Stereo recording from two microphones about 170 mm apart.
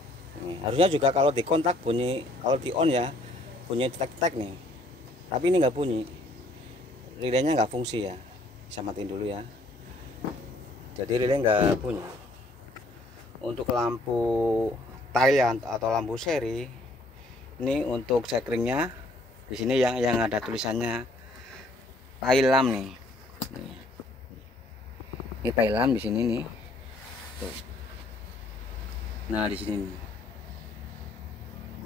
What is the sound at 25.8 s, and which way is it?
Speech, 10° right (ahead or behind).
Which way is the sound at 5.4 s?
30° right (ahead or behind).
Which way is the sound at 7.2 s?
35° right (ahead or behind).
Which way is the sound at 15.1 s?
Centre (ahead or behind).